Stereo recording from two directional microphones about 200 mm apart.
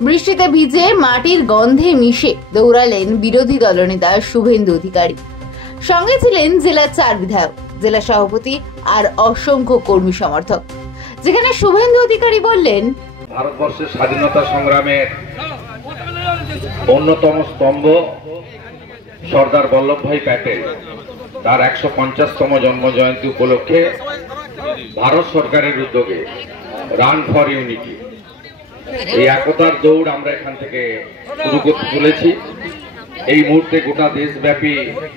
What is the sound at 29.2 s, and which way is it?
A man's voice, 55° right (ahead or behind).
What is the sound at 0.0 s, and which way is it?
A woman's voice, 25° left (ahead or behind).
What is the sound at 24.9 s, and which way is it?
A man's voice, 55° right (ahead or behind).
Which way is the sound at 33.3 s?
55° right (ahead or behind).